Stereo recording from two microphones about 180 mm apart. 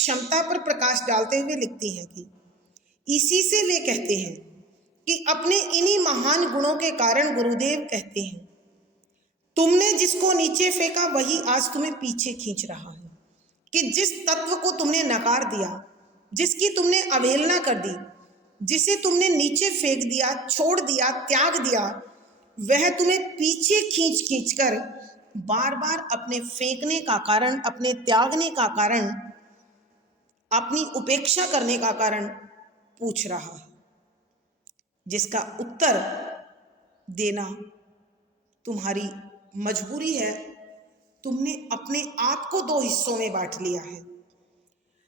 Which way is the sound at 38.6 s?
40° right (ahead or behind).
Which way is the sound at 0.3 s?
40° right (ahead or behind).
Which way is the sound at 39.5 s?
55° right (ahead or behind).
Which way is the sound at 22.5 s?
45° right (ahead or behind).